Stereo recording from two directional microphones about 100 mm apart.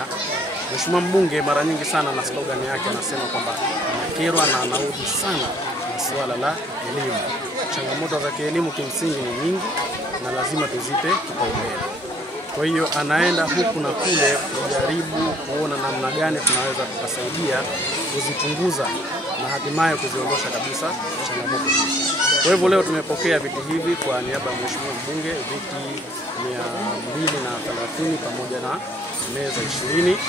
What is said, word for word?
Mheshimiwa mbunge mara nyingi sana na slogan yake anasema kwamba anakerwa na anaudhi sana na swala la elimu. Changamoto za kielimu kimsingi ni nyingi na lazima tuzipe kipaumbele. Kwa hiyo anaenda huku na kule kujaribu kuona namna gani tunaweza tukasaidia kuzipunguza na hatimaye kuziondosha kabisa changamoto hizi. Kwa hivyo leo tumepokea viti hivi kwa niaba ya Mheshimiwa mbunge, viti mia mbili na thelathini pamoja na meza ishirini.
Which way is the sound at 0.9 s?
5° right (ahead or behind).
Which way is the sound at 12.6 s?
Centre (ahead or behind).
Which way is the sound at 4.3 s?
20° left (ahead or behind).